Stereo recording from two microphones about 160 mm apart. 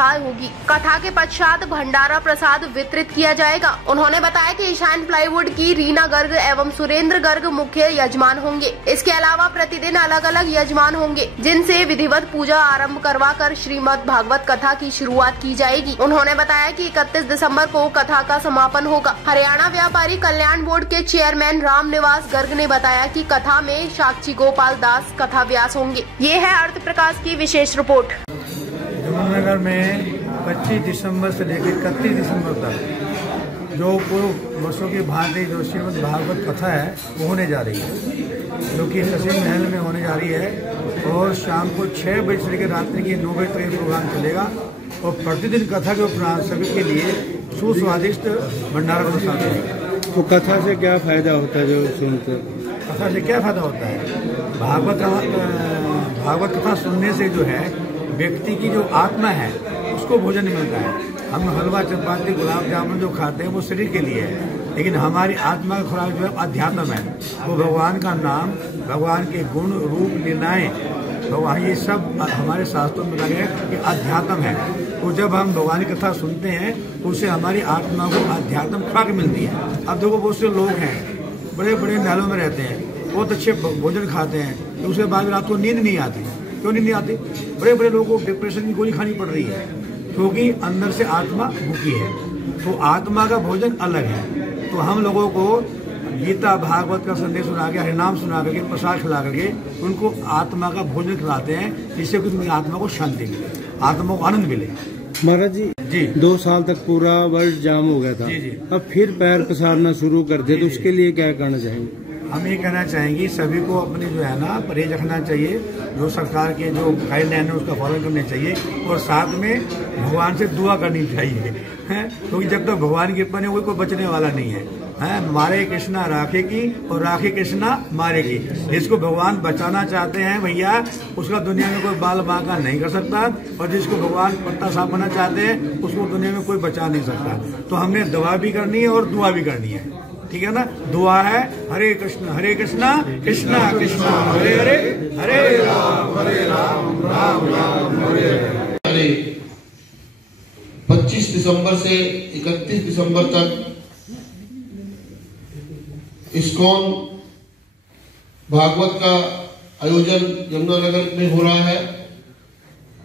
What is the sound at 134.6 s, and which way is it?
A man's voice, 5° right (ahead or behind).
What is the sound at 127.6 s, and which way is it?
A man's voice, centre (ahead or behind).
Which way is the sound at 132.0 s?
10° right (ahead or behind).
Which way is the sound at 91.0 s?
10° right (ahead or behind).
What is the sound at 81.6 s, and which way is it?
A man's voice, 5° right (ahead or behind).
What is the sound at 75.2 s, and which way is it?
A man's voice, centre (ahead or behind).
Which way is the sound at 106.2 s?
90° left.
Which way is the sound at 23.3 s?
20° right (ahead or behind).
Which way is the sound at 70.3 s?
10° right (ahead or behind).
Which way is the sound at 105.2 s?
55° left (ahead or behind).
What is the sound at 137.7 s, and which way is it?
A man's voice, 5° right (ahead or behind).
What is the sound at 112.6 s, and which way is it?
A man's voice, centre (ahead or behind).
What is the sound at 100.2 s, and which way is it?
A man's voice, 10° right (ahead or behind).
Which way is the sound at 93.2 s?
Centre (ahead or behind).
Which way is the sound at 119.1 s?
5° left (ahead or behind).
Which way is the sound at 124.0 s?
10° right (ahead or behind).